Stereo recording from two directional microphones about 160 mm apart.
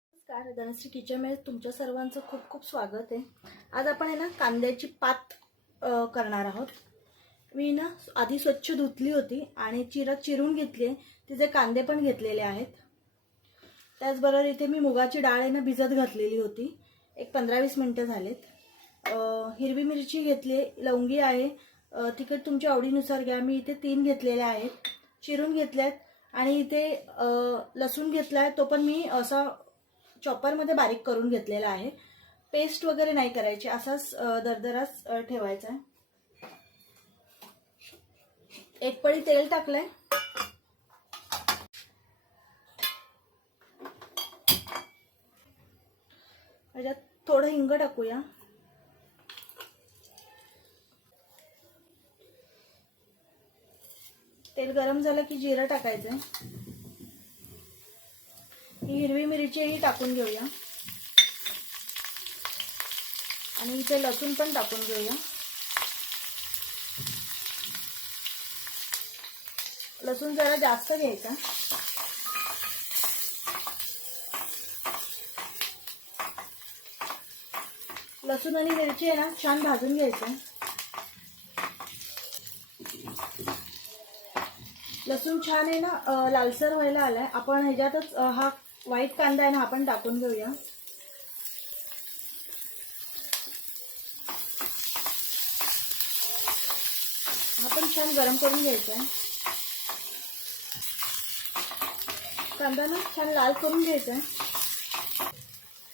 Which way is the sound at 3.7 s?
25° left (ahead or behind).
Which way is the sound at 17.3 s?
45° left (ahead or behind).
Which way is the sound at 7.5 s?
45° left (ahead or behind).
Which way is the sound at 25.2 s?
35° left (ahead or behind).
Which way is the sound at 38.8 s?
30° left (ahead or behind).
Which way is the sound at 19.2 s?
45° left (ahead or behind).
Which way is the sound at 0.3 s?
40° left (ahead or behind).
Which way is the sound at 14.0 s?
35° left (ahead or behind).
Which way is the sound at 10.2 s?
45° left (ahead or behind).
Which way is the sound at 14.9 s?
50° left (ahead or behind).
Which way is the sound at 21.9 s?
40° left (ahead or behind).